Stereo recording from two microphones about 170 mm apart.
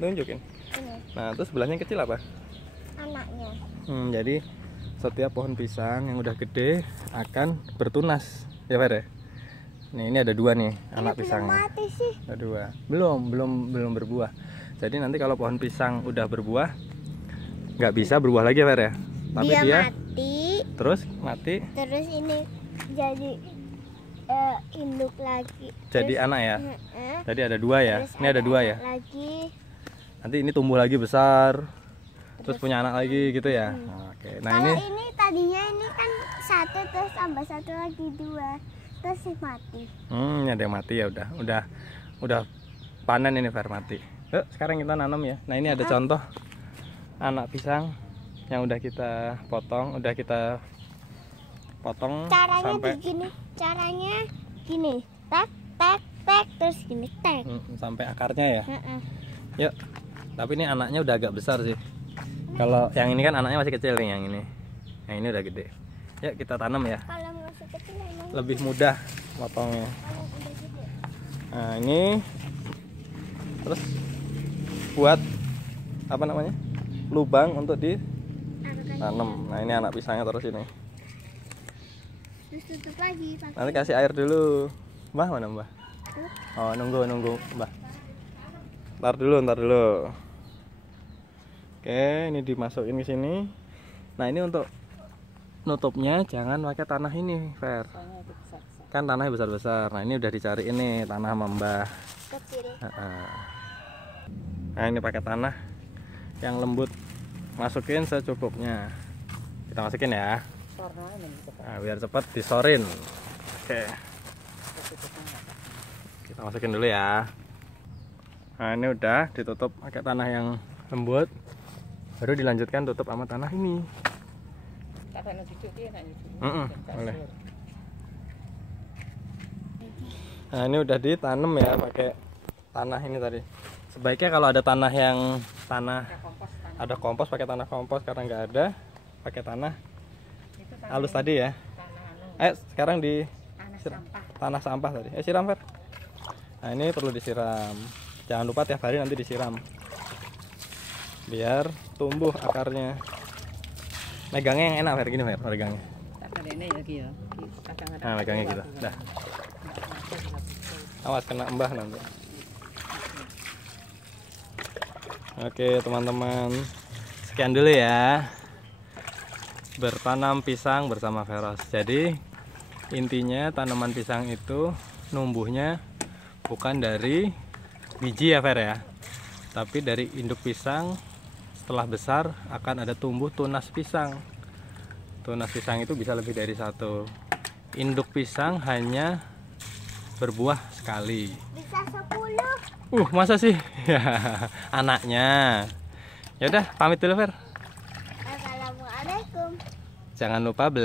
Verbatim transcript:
Tunjukin. Ini. Nah, terus sebelahnya yang kecil apa? Anaknya. Hmm, jadi setiap pohon pisang yang udah gede akan bertunas, ya Pak ya? Nih, ini ada dua nih ini anak pisangnya. Mati sih. Ada dua. Belum, belum, belum berbuah. Jadi nanti kalau pohon pisang udah berbuah, nggak bisa berbuah lagi, Pak ya? Tapi dia, dia mati. Terus mati. Terus ini jadi uh, induk lagi. Jadi terus, anak ya. Uh, Jadi ada dua ya. Ini ada, ada dua ya. Lagi. Nanti ini tumbuh lagi besar. Terus, terus punya anak lagi gitu ya. Hmm. Oke. Nah kalau ini. ini tadinya ini kan satu terus tambah satu lagi dua. Terus mati. Hmm, ada yang mati ya udah, udah, udah panen ini Fer mati. Yuk, sekarang kita nanam ya. Nah ini ada contoh anak pisang yang udah kita potong, udah kita potong. Caranya sampai begini, caranya gini, tek, tek, tek, terus gini, tek. Hmm, sampai akarnya ya. Uh -uh. Yuk, tapi ini anaknya udah agak besar sih. Kalau yang ini kan anaknya masih kecil nih, yang ini, yang ini udah gede. Yuk kita tanam ya. Kalau masih kecil lebih mudah potongnya. Nah ini terus buat apa namanya lubang untuk ditanam. Nah ini anak pisangnya terus ini. Terus tutup lagi. Pakai. Nanti kasih air dulu. Mbah mana Mbah? Oh nunggu nunggu Mbah. Ntar dulu ntar dulu. Oke ini dimasukin ke sini. Nah ini untuk nutupnya jangan pakai tanah ini, Fer. Kan tanahnya besar-besar. Nah, ini udah dicari ini tanah Mbah. Kecil. Nah, ini pakai tanah yang lembut. Masukin secukupnya. Kita masukin ya. Nah, biar cepat disorin. Oke. Kita masukin dulu ya. Nah, ini udah ditutup pakai tanah yang lembut. Baru dilanjutkan tutup sama tanah ini. Mm -mm, boleh. Nah ini udah ditanam ya pakai tanah ini tadi. Sebaiknya kalau ada tanah yang tanah ada kompos pakai tanah kompos, karena nggak ada pakai tanah halus tadi ya. Eh sekarang di tanah, tanah sampah tadi. Eh siram Fer. Nah ini perlu disiram. Jangan lupa tiap hari nanti disiram. Biar tumbuh akarnya. Megangnya yang enak Fer, gini Fer, megangnya. Nah megangnya gitu, dah. Awas kena Mbah nanti. Oke teman-teman, sekian dulu ya bertanam pisang bersama Feros. Jadi intinya tanaman pisang itu numbuhnya bukan dari biji ya Fer ya, tapi dari induk pisang. Setelah besar akan ada tumbuh tunas pisang. Tunas pisang itu bisa lebih dari satu. Induk pisang hanya berbuah sekali. Bisa sepuluh. Uh, masa sih? Anaknya. Ya udah, pamit dulu Fer. Assalamualaikum. Jangan lupa beli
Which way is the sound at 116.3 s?
5° left (ahead or behind).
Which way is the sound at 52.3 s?
35° right (ahead or behind).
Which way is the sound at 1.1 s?
5° right (ahead or behind).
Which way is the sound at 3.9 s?
20° right (ahead or behind).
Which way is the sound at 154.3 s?
10° left (ahead or behind).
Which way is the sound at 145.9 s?
20° left (ahead or behind).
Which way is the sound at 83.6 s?
5° left (ahead or behind).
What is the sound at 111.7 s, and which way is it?
Speech, 15° left (ahead or behind).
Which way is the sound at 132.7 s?
15° left (ahead or behind).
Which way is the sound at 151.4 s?
10° left (ahead or behind).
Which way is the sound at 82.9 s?
50° right (ahead or behind).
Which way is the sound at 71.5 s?
25° left (ahead or behind).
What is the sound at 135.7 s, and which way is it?
Speech, 10° left (ahead or behind).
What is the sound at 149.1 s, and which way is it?
Water, 15° left (ahead or behind).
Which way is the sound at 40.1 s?
25° right (ahead or behind).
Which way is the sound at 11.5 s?
45° left (ahead or behind).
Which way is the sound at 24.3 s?
25° left (ahead or behind).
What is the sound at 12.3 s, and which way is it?
Speech, 25° right (ahead or behind).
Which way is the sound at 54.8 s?
25° right (ahead or behind).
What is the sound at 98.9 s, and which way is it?
Speech, 25° right (ahead or behind).